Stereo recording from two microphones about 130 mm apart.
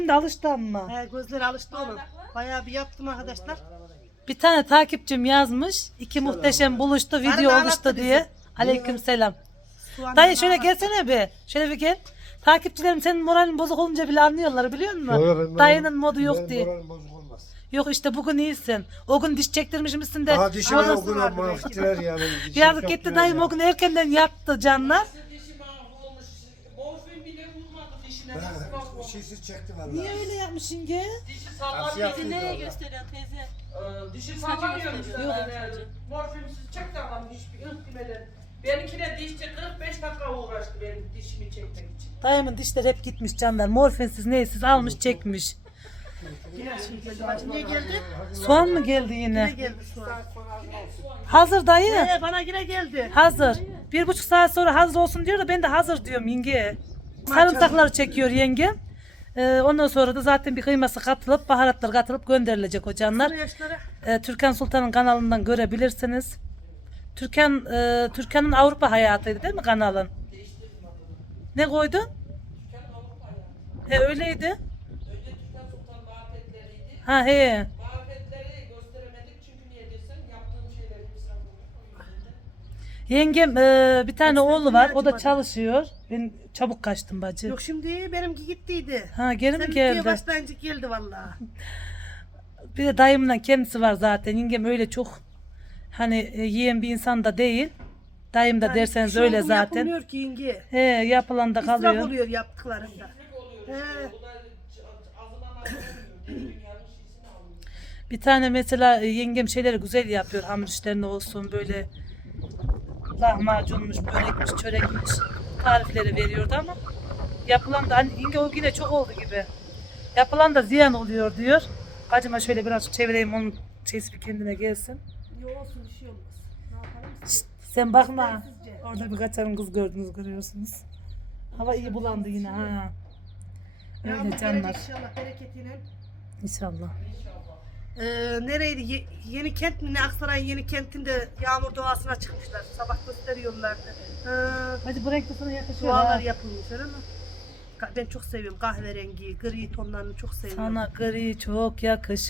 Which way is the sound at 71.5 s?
Centre (ahead or behind).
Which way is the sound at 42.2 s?
35° left (ahead or behind).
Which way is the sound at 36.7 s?
5° left (ahead or behind).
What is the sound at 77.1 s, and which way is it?
Speech, centre (ahead or behind).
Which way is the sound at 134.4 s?
40° right (ahead or behind).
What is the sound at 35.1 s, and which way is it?
Speech, 15° left (ahead or behind).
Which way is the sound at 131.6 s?
55° right (ahead or behind).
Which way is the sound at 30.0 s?
50° left (ahead or behind).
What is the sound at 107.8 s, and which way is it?
Speech, centre (ahead or behind).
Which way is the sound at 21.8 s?
Centre (ahead or behind).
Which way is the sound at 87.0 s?
5° left (ahead or behind).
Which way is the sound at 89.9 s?
20° right (ahead or behind).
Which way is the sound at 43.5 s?
20° left (ahead or behind).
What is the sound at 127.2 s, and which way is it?
A woman's voice, 40° right (ahead or behind).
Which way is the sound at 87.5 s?
20° right (ahead or behind).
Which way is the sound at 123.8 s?
15° right (ahead or behind).